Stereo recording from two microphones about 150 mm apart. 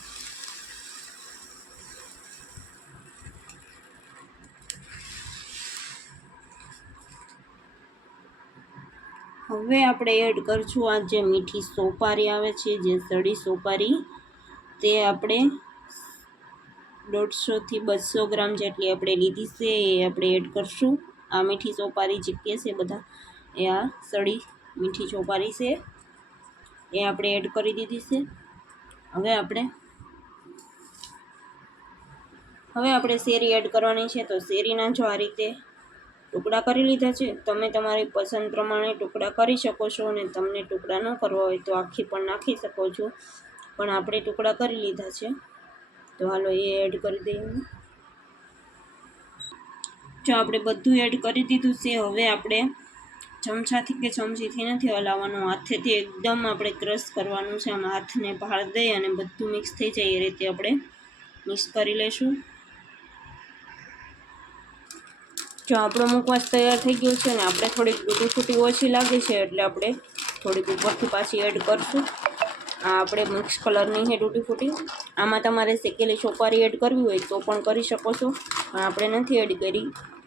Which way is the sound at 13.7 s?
30° left (ahead or behind).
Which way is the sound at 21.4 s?
35° left (ahead or behind).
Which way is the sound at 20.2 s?
40° left (ahead or behind).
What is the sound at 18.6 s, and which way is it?
Speech, 35° left (ahead or behind).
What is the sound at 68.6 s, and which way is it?
Speech, 15° right (ahead or behind).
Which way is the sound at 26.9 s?
Centre (ahead or behind).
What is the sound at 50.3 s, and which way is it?
Speech, 5° left (ahead or behind).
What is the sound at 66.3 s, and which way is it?
Speech, 10° right (ahead or behind).